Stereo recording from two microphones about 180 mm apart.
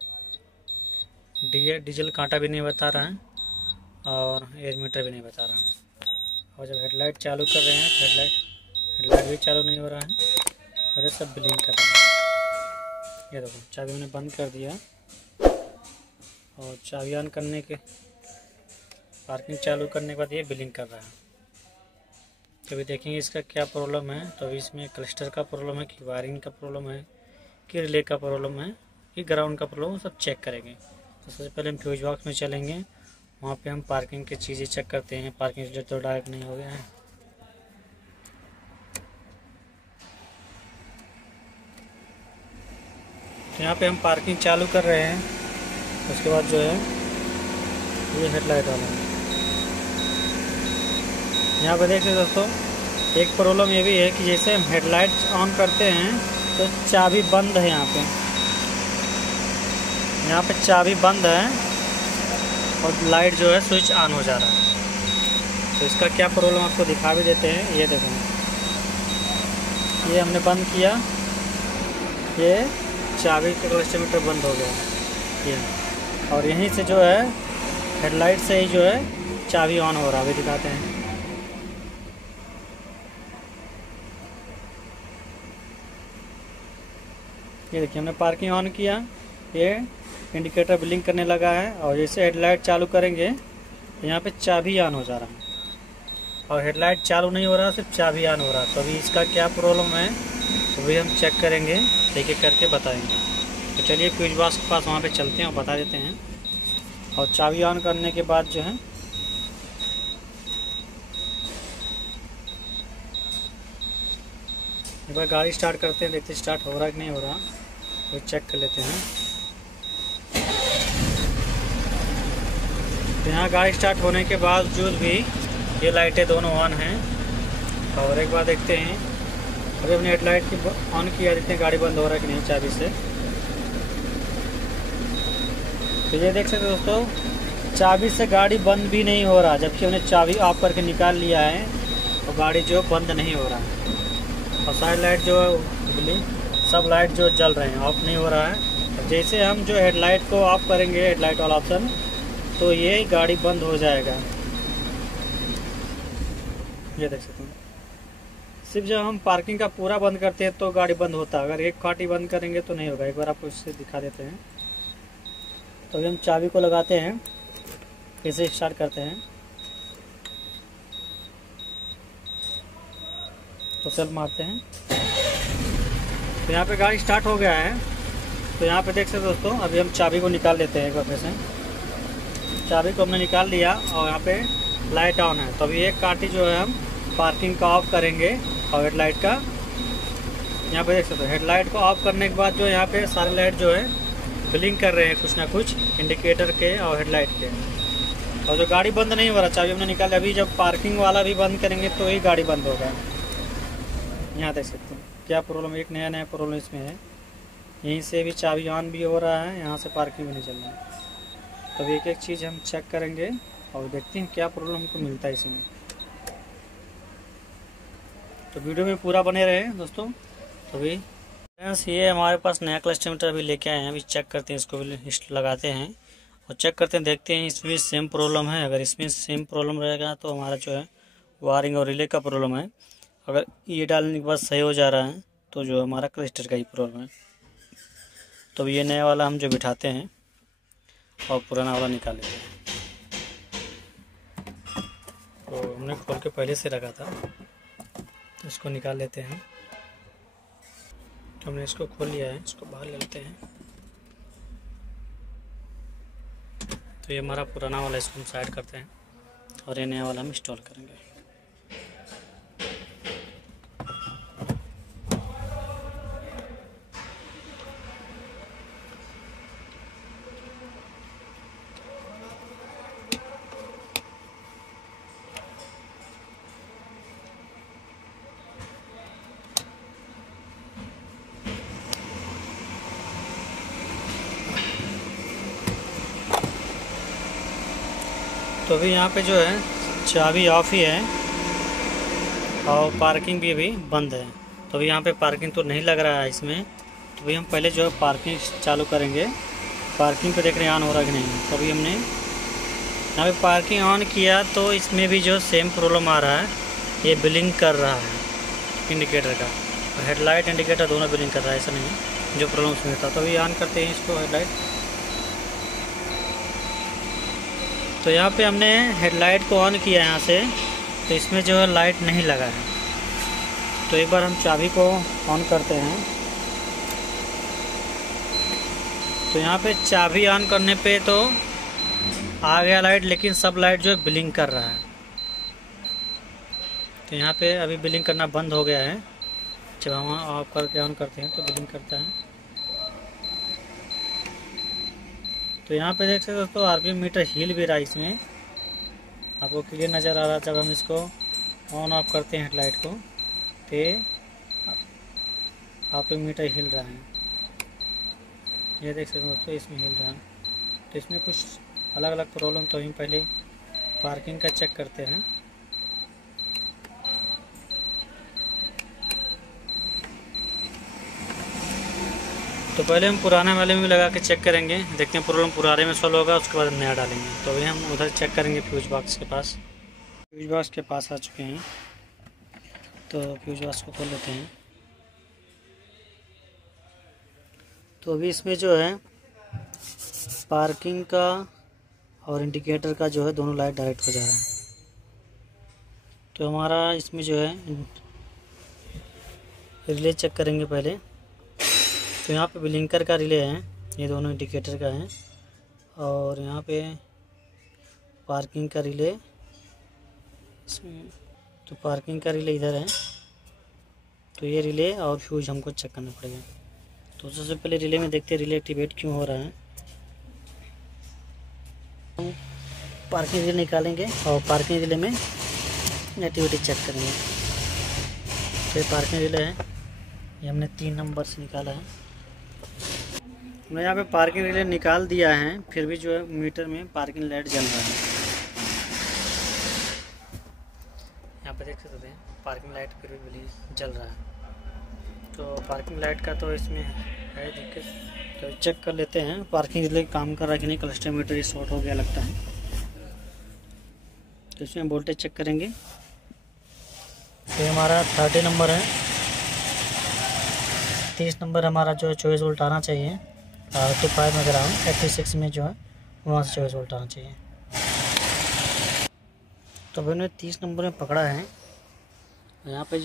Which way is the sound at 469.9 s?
5° right (ahead or behind).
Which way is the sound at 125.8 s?
5° left (ahead or behind).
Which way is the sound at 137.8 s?
5° left (ahead or behind).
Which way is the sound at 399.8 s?
Centre (ahead or behind).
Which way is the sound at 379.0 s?
Centre (ahead or behind).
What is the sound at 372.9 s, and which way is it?
Speech, centre (ahead or behind).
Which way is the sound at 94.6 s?
5° left (ahead or behind).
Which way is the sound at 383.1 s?
30° left (ahead or behind).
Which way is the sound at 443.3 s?
15° right (ahead or behind).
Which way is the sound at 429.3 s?
5° right (ahead or behind).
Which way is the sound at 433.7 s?
5° right (ahead or behind).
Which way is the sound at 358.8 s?
Centre (ahead or behind).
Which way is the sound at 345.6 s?
5° right (ahead or behind).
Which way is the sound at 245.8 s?
5° right (ahead or behind).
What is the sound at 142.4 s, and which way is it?
Speech, centre (ahead or behind).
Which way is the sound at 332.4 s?
Centre (ahead or behind).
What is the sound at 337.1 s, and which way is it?
Speech, 5° right (ahead or behind).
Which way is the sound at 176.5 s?
5° left (ahead or behind).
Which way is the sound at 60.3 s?
Centre (ahead or behind).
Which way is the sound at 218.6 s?
5° left (ahead or behind).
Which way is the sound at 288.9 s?
10° left (ahead or behind).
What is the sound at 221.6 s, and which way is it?
Speech, 5° right (ahead or behind).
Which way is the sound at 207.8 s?
Centre (ahead or behind).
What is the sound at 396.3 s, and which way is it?
Speech, 10° right (ahead or behind).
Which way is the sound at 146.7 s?
5° left (ahead or behind).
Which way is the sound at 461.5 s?
Centre (ahead or behind).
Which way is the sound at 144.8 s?
5° left (ahead or behind).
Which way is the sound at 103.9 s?
Centre (ahead or behind).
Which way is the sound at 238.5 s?
5° right (ahead or behind).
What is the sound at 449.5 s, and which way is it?
Speech, 20° right (ahead or behind).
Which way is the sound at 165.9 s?
10° left (ahead or behind).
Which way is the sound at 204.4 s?
Centre (ahead or behind).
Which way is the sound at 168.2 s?
5° left (ahead or behind).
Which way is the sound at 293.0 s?
5° left (ahead or behind).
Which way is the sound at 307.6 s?
Centre (ahead or behind).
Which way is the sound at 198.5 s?
5° left (ahead or behind).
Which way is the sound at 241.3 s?
10° left (ahead or behind).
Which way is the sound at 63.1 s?
5° right (ahead or behind).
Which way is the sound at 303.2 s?
Centre (ahead or behind).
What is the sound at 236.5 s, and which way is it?
Speech, 5° left (ahead or behind).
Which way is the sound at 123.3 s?
Centre (ahead or behind).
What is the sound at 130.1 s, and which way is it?
Speech, centre (ahead or behind).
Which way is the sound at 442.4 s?
15° right (ahead or behind).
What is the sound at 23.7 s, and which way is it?
Speech, centre (ahead or behind).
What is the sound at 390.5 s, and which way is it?
Speech, 15° right (ahead or behind).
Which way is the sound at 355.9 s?
5° left (ahead or behind).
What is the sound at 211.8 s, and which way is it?
Speech, centre (ahead or behind).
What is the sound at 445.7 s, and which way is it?
Speech, 15° right (ahead or behind).